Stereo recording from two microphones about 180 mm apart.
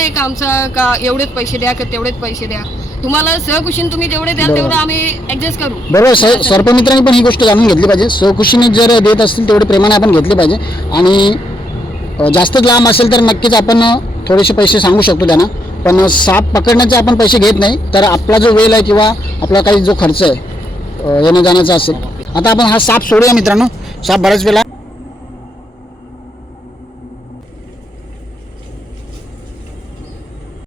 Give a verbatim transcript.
एक आमचा का एवढेच पैसे द्या का तेवढेच पैसे द्या, तुम्हाला सहकुशीने तुम्ही जेवढे द्याल तेवढं आम्ही ऍडजस्ट करू. बरोबर. सर्पमित्रांनी पण ही गोष्ट जाणून घेतली पाहिजे, सहकुशीने जर देत असतील तेवढे प्रेमाने आपण घेतले पाहिजे. आणि जास्तच लांब असेल तर नक्कीच आपण थोडेसे पैसे सांगू शकतो त्यांना, पण साप पकडण्याचे आपण पैसे घेत नाही. तर आपला जो वेळ आहे किंवा आपला काही जो खर्च आहे येणं जाण्याचा असेल. आता आपण हा साप सोडूया मित्रांनो. साप बऱ्याच वेळा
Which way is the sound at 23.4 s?
5° right (ahead or behind).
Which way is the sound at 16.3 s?
10° left (ahead or behind).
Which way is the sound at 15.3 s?
20° left (ahead or behind).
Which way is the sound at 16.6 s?
20° left (ahead or behind).